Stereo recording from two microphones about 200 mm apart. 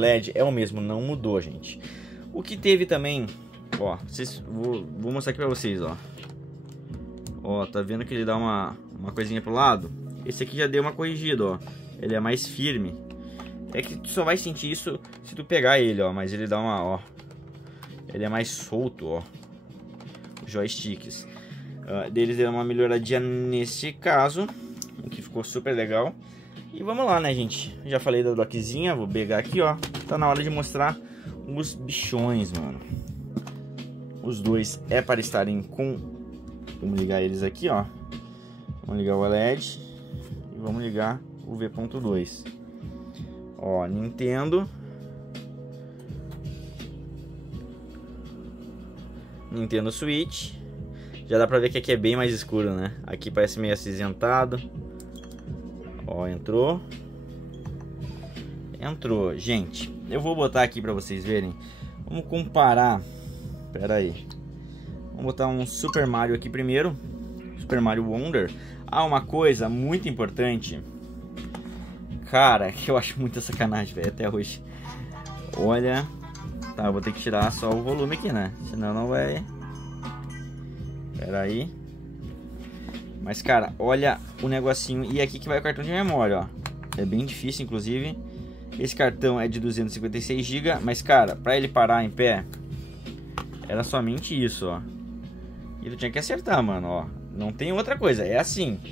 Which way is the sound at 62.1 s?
30° right (ahead or behind).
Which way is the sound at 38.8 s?
15° right (ahead or behind).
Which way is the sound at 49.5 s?
Centre (ahead or behind).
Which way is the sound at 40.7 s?
15° right (ahead or behind).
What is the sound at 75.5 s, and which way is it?
Speech, 5° left (ahead or behind).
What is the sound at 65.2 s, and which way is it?
Speech, 20° right (ahead or behind).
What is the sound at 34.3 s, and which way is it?
Speech, 15° right (ahead or behind).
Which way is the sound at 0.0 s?
10° right (ahead or behind).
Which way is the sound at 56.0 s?
5° right (ahead or behind).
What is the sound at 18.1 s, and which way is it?
Speech, centre (ahead or behind).